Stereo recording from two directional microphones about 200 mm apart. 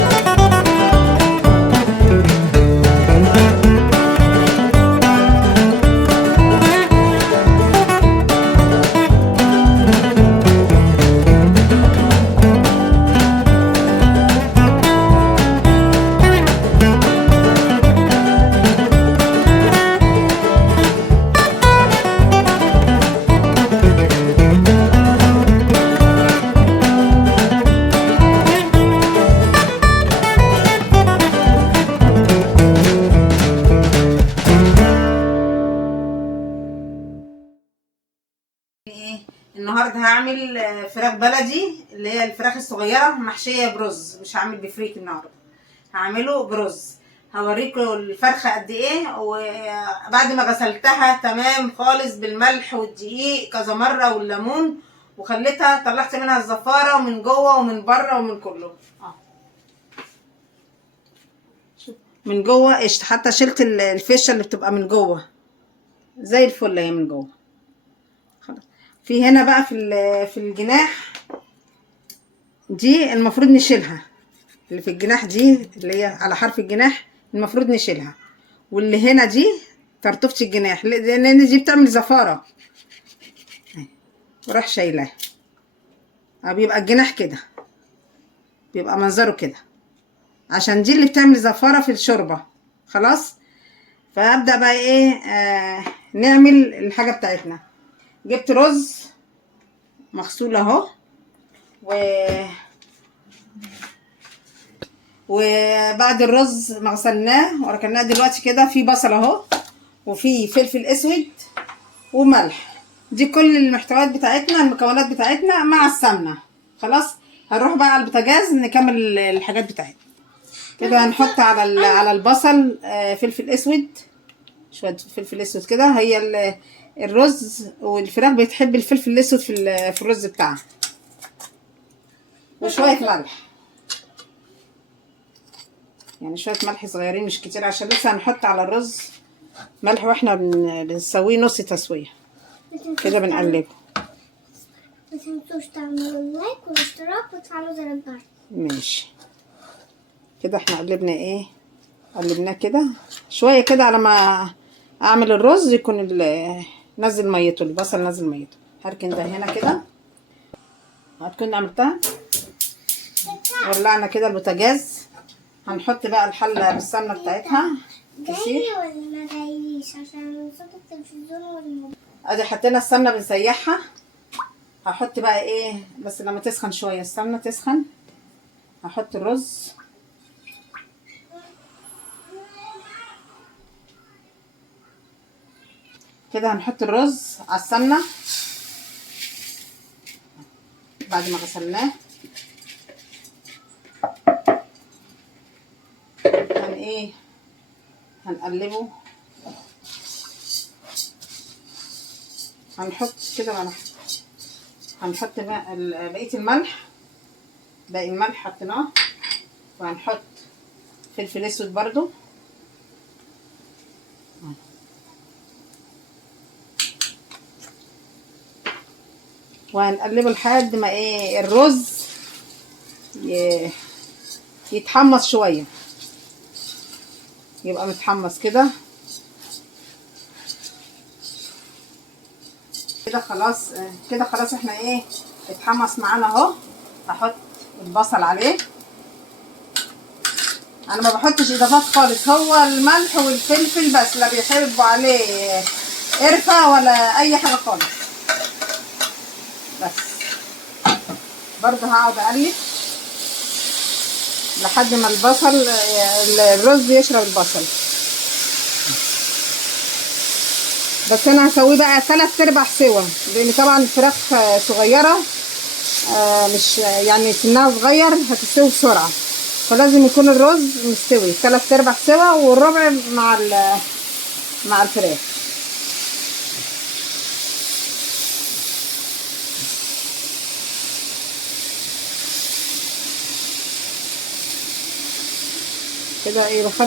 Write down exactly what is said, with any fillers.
النهارده هعمل فراخ بلدي اللي هي الفراخ الصغيره محشيه برز. مش هعمل بفريك النهارده، هعمله برز. هوريكم الفرخه قد ايه، وبعد ما غسلتها تمام خالص بالملح والدقيق كذا مره والليمون، وخليتها طلعت منها الزفاره ومن جوه ومن بره ومن كله. اه من جوه قشطه، حتى شلت الفشه اللي بتبقى من جوه زي الفل اهي من جوه. خلاص. في هنا بقى في في الجناح دي المفروض نشيلها، اللي في الجناح دي اللي هي على حرف الجناح المفروض نشيلها، واللي هنا دي طرطفه الجناح لان دي بتعمل زفاره وراح شايلاه. بيبقى الجناح كده، بيبقى منظره كده عشان دي اللي بتعمل زفاره في الشوربه. خلاص. فهبدا بقى ايه آه نعمل الحاجه بتاعتنا. جبت رز مغسول اهو، و وبعد الرز ما غسلناه وركناه دلوقتي كده في بصل اهو، وفي فلفل اسود وملح. دي كل المحتويات بتاعتنا، المكونات بتاعتنا مع السمنه. خلاص. هنروح بقى على البوتاجاز نكمل الحاجات بتاعتنا. كده هنحط على على البصل فلفل اسود، شويه فلفل اسود كده. هي الرز والفراخ بتحب الفلفل الاسود في في الرز بتاعها، وشويه ملح، يعني شويه ملح صغيرين مش كتير، عشان لسه هنحط على الرز ملح واحنا بنسويه نص تسويه كده بنقلبه. ما تنسوش تعملوا لايك واشتراك وتفعلوا زر الجرس. ماشي كده. احنا قلبنا ايه قلبناه كده شويه كده على ما اعمل الرز يكون نزل ميته، البصل نزل ميته. هركن ده هنا كده. هتكون عملتها. ولعنا كده البوتاجاز. هنحط بقى الحله بالسمنه بتاعتها كتير. ولا ما جايش عشان صوت التلفزيون والموبايل. ادي حطينا السمنه بنسيحها. هحط بقى ايه بس لما تسخن شويه، السمنه تسخن. هحط الرز كده. هنحط الرز على السمنه بعد ما غسلناه. هن ايه هنقلبه. هنحط كده بقى، هنحط بقى بقيه الملح، باقي الملح حطيناه. وهنحط فلفل اسود برضو، وهنقلبه لحد ما ايه الرز يتحمص شويه، يبقى متحمص كده كده. خلاص كده خلاص احنا ايه اتحمص معانا اهو. هحط البصل عليه. انا ما بحطش اضافات خالص، هو الملح والفلفل بس، لا بيحبوا عليه قرفه ولا اي حاجه خالص. بس برضه هقعد اقلب لحد ما البصل الرز يشرب البصل. بس انا هسويه بقى ثلاث ارباع سوا، لان طبعا الفراخ صغيره مش يعني سنها صغير هتستوي بسرعه، فلازم يكون الرز مستوي ثلاث ارباع سوا والربع مع مع الفراخ. كده ايه بخلي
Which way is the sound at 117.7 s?
35° left (ahead or behind).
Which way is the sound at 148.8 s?
25° right (ahead or behind).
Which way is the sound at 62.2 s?
35° left (ahead or behind).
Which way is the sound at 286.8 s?
30° right (ahead or behind).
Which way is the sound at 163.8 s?
25° right (ahead or behind).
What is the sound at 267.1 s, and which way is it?
Sizzle, 20° right (ahead or behind).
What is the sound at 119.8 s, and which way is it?
Speech, 40° left (ahead or behind).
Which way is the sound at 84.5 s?
50° left (ahead or behind).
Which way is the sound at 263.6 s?
25° right (ahead or behind).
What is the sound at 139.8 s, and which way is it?
Speech, 30° right (ahead or behind).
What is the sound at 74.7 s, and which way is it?
Speech, 60° left (ahead or behind).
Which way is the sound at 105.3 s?
45° left (ahead or behind).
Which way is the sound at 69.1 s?
40° left (ahead or behind).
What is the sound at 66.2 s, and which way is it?
Speech, 50° left (ahead or behind).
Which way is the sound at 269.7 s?
25° right (ahead or behind).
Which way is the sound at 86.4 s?
55° left (ahead or behind).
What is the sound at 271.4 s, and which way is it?
Speech, 15° right (ahead or behind).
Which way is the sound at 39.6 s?
15° left (ahead or behind).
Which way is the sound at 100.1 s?
40° left (ahead or behind).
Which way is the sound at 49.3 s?
15° left (ahead or behind).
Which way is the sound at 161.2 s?
30° right (ahead or behind).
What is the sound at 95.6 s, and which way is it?
Speech, 40° left (ahead or behind).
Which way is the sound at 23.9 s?
Centre (ahead or behind).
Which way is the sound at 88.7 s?
60° left (ahead or behind).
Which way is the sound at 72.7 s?
40° left (ahead or behind).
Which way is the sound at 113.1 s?
45° left (ahead or behind).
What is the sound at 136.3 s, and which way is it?
Speech, 30° right (ahead or behind).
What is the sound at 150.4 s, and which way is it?
Speech, 25° right (ahead or behind).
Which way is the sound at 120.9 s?
35° right (ahead or behind).